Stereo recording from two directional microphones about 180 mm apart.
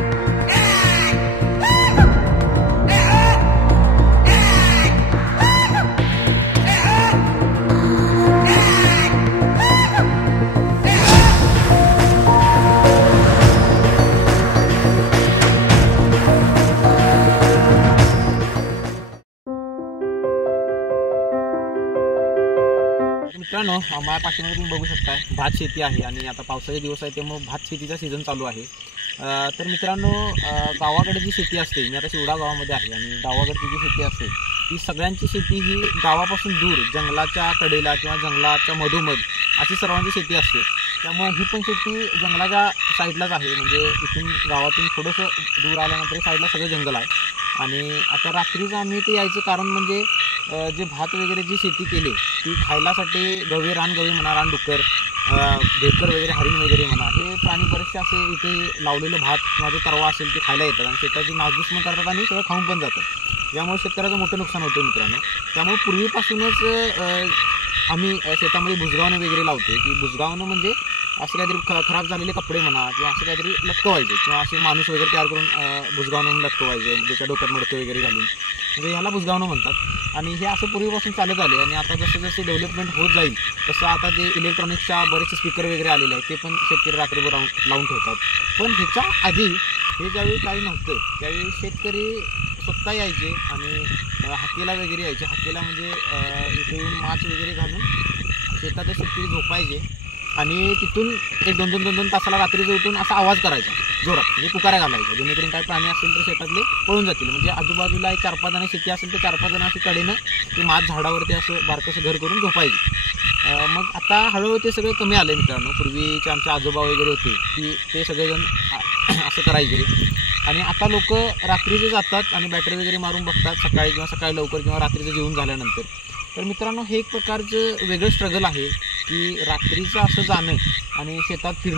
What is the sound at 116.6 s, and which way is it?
Speech, 15° left (ahead or behind).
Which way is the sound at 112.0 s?
20° left (ahead or behind).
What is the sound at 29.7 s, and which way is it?
Frog, 15° left (ahead or behind).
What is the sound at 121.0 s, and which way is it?
Speech, 15° left (ahead or behind).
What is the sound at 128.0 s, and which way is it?
Frog, 5° right (ahead or behind).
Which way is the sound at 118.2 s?
20° left (ahead or behind).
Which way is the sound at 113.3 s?
15° left (ahead or behind).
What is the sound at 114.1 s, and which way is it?
Frog, 5° right (ahead or behind).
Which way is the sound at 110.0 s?
20° left (ahead or behind).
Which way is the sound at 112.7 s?
50° right (ahead or behind).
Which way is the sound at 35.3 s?
20° left (ahead or behind).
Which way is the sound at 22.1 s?
5° left (ahead or behind).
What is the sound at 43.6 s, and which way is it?
Frog, 15° left (ahead or behind).